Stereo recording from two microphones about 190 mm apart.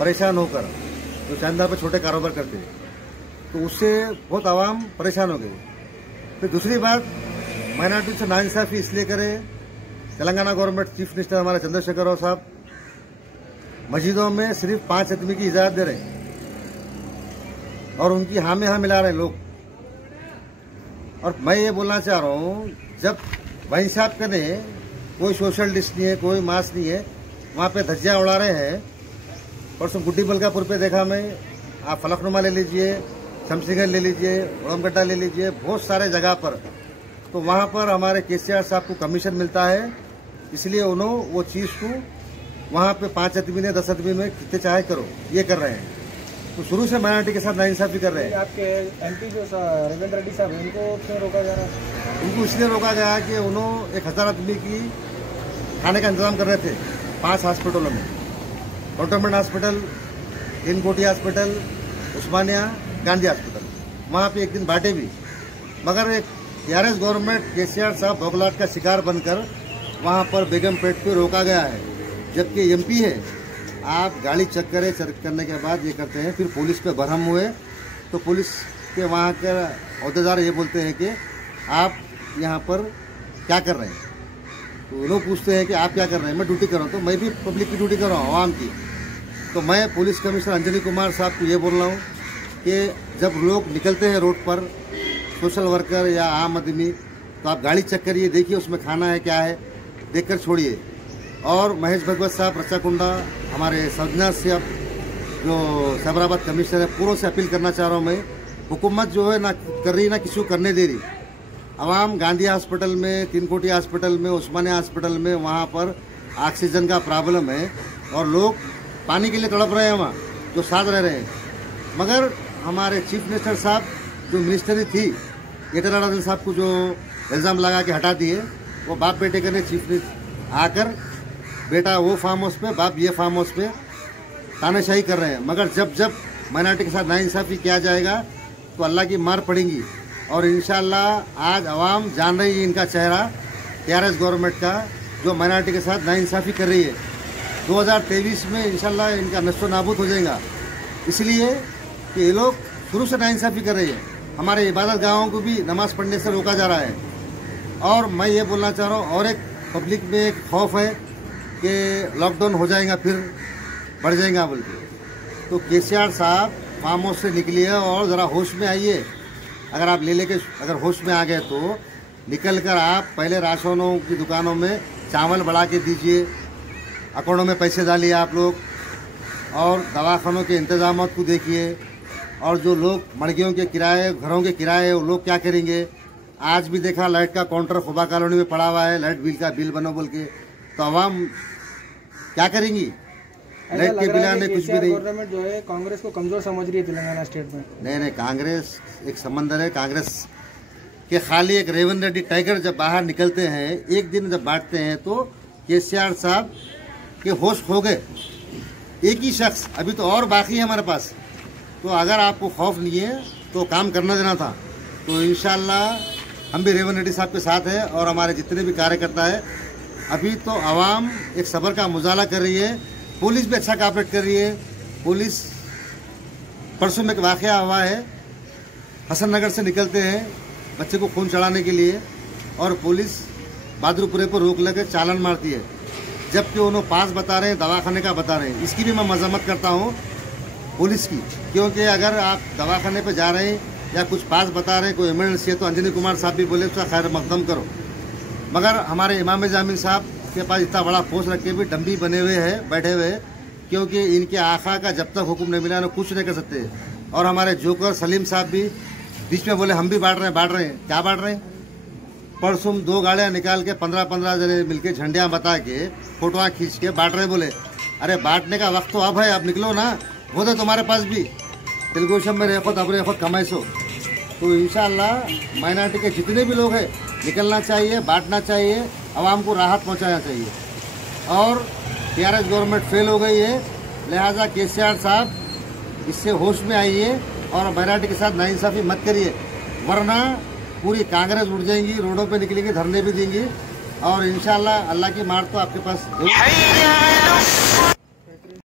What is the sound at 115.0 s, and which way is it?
A man's voice, 10° right (ahead or behind).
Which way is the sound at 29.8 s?
10° right (ahead or behind).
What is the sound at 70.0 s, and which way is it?
A man's voice, 15° right (ahead or behind).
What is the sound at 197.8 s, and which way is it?
A man's voice, 5° right (ahead or behind).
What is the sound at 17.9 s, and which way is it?
A man's voice, 10° right (ahead or behind).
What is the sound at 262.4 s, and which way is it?
A man's voice, 10° right (ahead or behind).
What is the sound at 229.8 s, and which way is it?
A man's voice, 10° right (ahead or behind).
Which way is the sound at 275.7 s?
10° right (ahead or behind).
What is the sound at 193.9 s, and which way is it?
Speech, 30° right (ahead or behind).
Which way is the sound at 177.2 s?
10° right (ahead or behind).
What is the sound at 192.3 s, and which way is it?
A man's voice, 10° right (ahead or behind).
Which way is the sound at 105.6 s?
10° right (ahead or behind).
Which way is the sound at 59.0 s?
10° right (ahead or behind).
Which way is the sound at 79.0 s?
10° right (ahead or behind).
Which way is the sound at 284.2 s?
10° right (ahead or behind).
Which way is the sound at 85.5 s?
10° right (ahead or behind).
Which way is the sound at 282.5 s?
30° right (ahead or behind).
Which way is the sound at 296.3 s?
60° left (ahead or behind).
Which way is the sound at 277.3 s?
10° right (ahead or behind).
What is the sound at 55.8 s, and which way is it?
A man's voice, 10° right (ahead or behind).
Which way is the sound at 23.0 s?
10° right (ahead or behind).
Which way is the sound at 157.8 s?
10° right (ahead or behind).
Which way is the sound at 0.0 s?
10° right (ahead or behind).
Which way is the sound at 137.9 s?
10° right (ahead or behind).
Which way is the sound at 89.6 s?
10° right (ahead or behind).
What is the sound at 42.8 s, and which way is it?
A man's voice, 10° right (ahead or behind).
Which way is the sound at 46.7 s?
10° right (ahead or behind).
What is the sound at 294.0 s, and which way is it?
Speech, 10° right (ahead or behind).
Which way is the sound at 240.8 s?
10° right (ahead or behind).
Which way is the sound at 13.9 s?
10° right (ahead or behind).